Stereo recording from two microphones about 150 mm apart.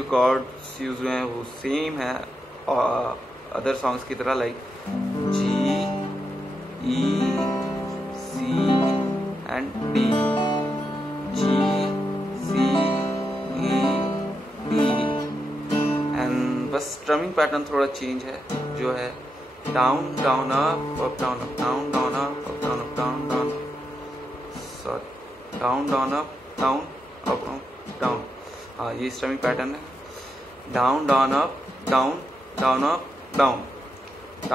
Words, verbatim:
Chords use हुए हैं वो सेम है अदर सॉन्ग्स की तरह, like ji E C and D, ji C E D, and बस स्ट्रमिंग पैटर्न थोड़ा चेंज है जो है down down up up down up down down up up down up down down sorry down down up down up down, हाँ ये strumming pattern है, down down up down down up down.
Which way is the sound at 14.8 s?
35° left (ahead or behind).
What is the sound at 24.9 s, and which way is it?
Music, centre (ahead or behind).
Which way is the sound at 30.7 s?
Centre (ahead or behind).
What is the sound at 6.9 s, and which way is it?
Music, centre (ahead or behind).